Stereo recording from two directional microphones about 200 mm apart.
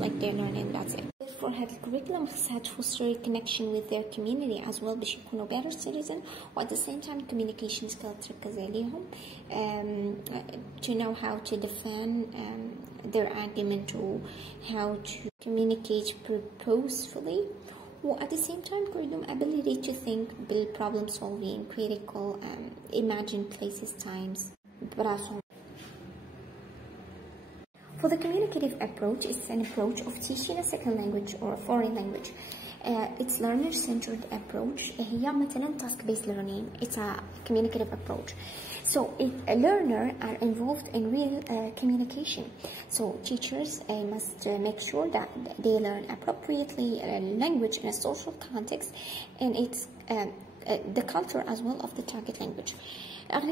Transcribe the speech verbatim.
like they're learning, that's it. For هاد الكوريكولم خصها تفوستر connection with their community as well باش يكونوا better citizen, و at the same time communication skills تركز عليهم, um, to know how to defend um, their argument or how to communicate purposefully, or at the same time curriculum ability to think, build problem solving, critical, um, imagine places, times. For the communicative approach, it's an approach of teaching a second language or a foreign language. Uh, it's learner-centered approach. هي مثلا task-based learning. It's a communicative approach. So if a learner are involved in real uh, communication. So teachers uh, must uh, make sure that they learn appropriately uh, language in a social context, and it's uh, uh, the culture as well of the target language.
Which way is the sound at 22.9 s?
25° right (ahead or behind).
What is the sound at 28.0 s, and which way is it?
A woman's voice, 10° right (ahead or behind).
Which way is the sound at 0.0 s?
25° right (ahead or behind).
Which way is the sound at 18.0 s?
25° right (ahead or behind).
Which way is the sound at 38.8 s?
10° right (ahead or behind).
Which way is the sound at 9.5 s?
30° right (ahead or behind).